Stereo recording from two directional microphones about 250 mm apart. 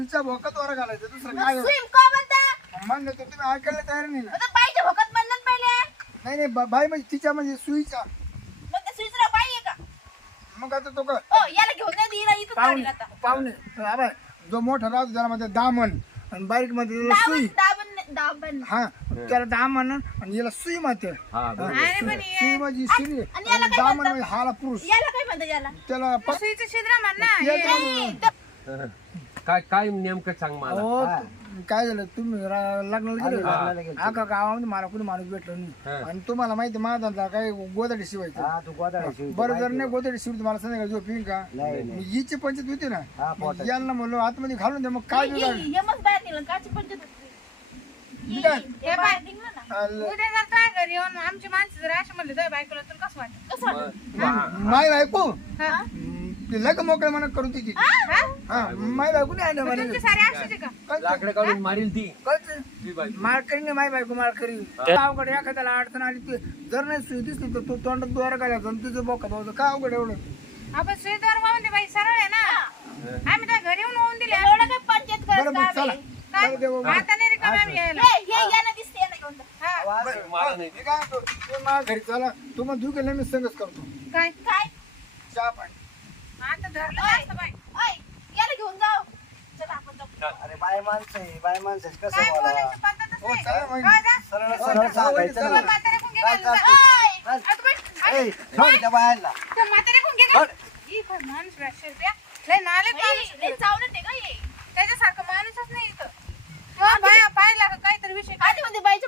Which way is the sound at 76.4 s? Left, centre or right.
Centre.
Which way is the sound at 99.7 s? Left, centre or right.
Left.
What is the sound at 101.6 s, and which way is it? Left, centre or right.
Speech, centre.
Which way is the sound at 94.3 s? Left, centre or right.
Centre.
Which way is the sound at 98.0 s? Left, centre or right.
Centre.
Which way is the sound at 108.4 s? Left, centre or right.
Centre.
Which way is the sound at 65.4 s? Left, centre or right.
Centre.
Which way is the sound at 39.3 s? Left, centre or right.
Centre.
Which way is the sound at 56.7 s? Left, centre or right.
Centre.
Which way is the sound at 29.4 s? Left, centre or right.
Centre.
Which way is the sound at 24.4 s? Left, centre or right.
Centre.